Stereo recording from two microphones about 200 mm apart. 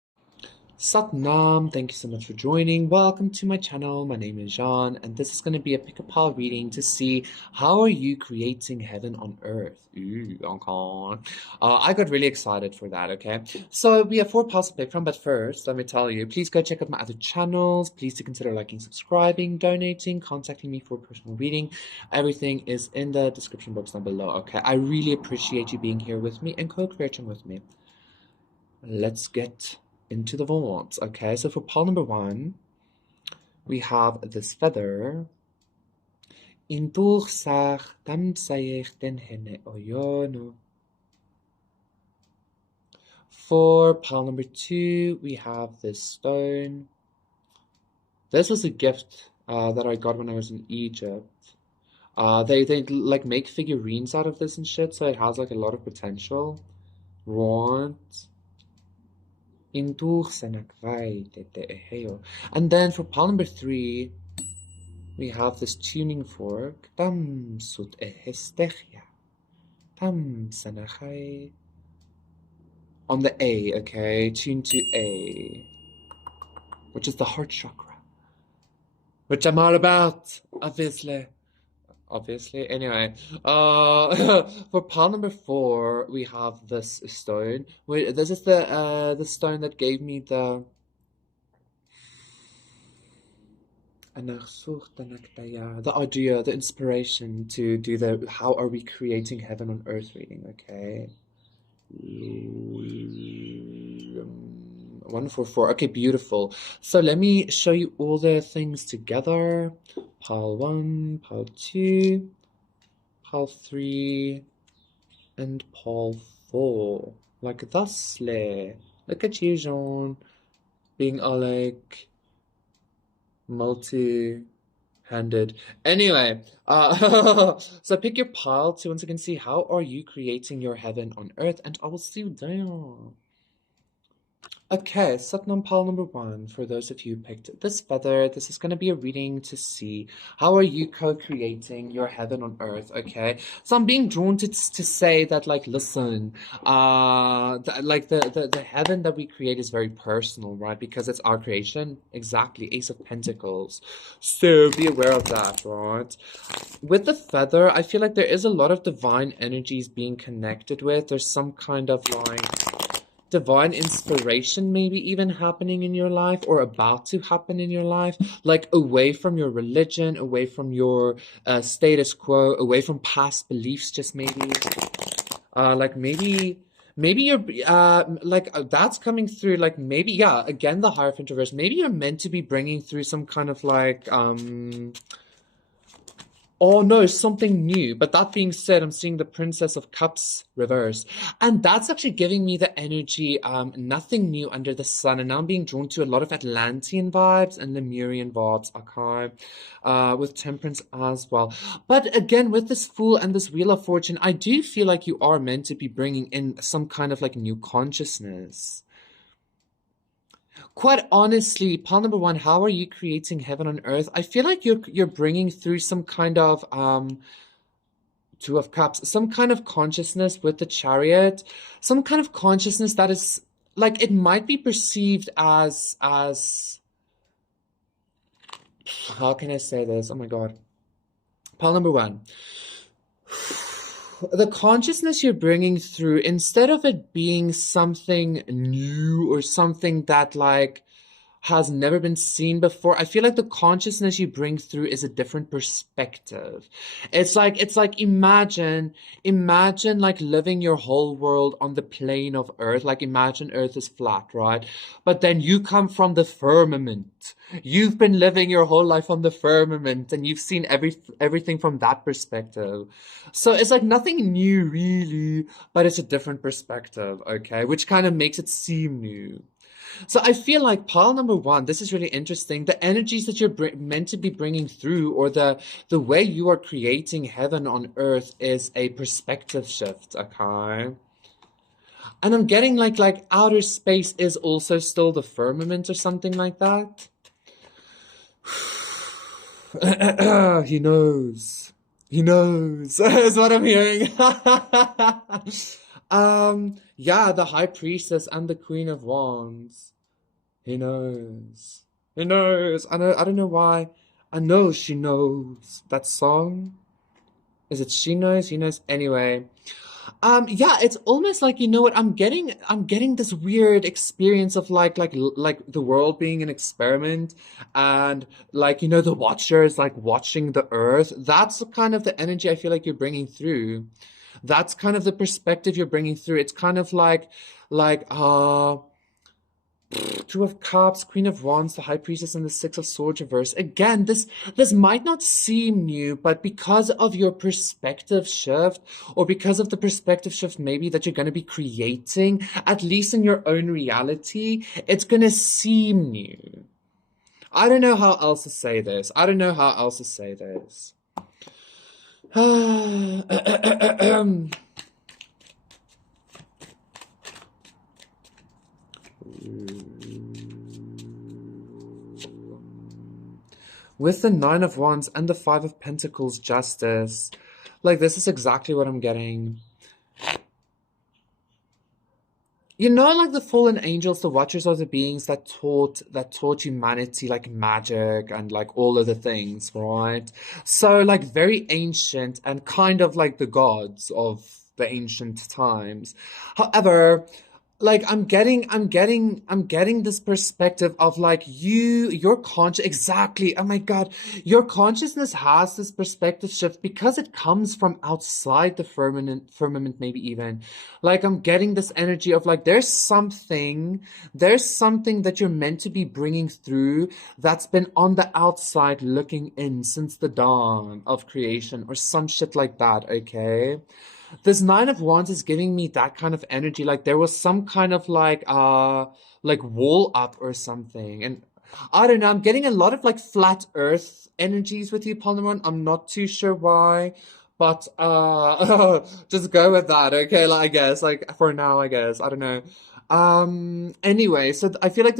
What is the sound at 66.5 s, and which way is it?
Speech, 15° right (ahead or behind).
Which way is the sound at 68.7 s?
55° right (ahead or behind).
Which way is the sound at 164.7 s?
20° right (ahead or behind).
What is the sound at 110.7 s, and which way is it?
Speech, 65° right (ahead or behind).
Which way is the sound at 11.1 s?
55° right (ahead or behind).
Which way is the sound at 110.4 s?
25° right (ahead or behind).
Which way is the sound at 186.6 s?
65° right (ahead or behind).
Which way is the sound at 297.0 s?
15° right (ahead or behind).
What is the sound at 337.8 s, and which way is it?
Speech, 20° right (ahead or behind).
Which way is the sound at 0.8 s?
60° right (ahead or behind).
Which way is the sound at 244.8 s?
60° right (ahead or behind).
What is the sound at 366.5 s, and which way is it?
Speech, 15° right (ahead or behind).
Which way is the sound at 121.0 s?
60° right (ahead or behind).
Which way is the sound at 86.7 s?
60° right (ahead or behind).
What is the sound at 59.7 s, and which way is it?
Speech, 20° right (ahead or behind).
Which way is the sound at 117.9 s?
60° right (ahead or behind).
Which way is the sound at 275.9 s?
20° right (ahead or behind).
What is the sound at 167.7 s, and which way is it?
Speech, 65° right (ahead or behind).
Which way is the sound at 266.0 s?
15° right (ahead or behind).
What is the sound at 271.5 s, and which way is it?
Speech, 15° right (ahead or behind).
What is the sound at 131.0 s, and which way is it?
Speech, 55° right (ahead or behind).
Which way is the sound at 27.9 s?
60° right (ahead or behind).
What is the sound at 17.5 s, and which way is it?
Speech, 50° right (ahead or behind).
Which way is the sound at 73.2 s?
55° right (ahead or behind).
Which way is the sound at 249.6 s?
60° right (ahead or behind).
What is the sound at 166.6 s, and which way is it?
Speech, 65° right (ahead or behind).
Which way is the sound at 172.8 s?
65° right (ahead or behind).